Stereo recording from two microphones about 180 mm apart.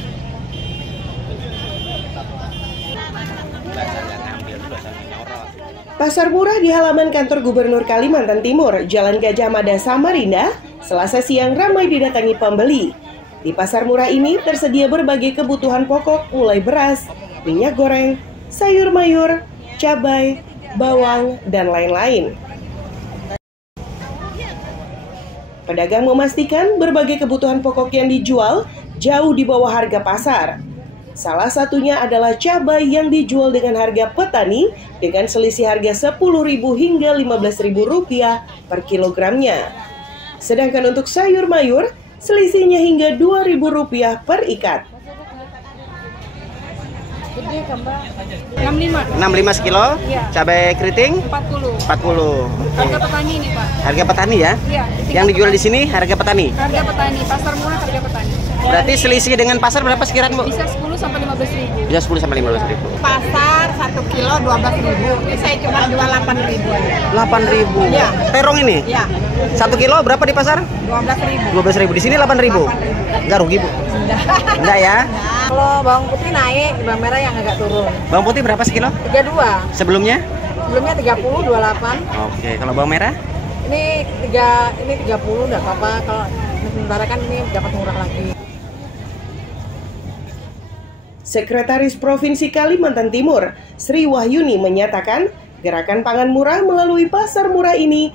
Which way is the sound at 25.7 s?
30° left (ahead or behind).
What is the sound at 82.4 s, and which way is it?
Speech, 15° left (ahead or behind).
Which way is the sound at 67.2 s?
15° left (ahead or behind).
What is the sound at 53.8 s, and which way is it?
Speech, 15° left (ahead or behind).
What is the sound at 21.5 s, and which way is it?
A woman's voice, 30° left (ahead or behind).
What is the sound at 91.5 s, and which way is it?
A woman's voice, 30° left (ahead or behind).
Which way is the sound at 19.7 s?
30° left (ahead or behind).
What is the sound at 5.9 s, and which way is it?
A woman's voice, 25° left (ahead or behind).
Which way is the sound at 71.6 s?
20° left (ahead or behind).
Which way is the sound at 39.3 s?
30° left (ahead or behind).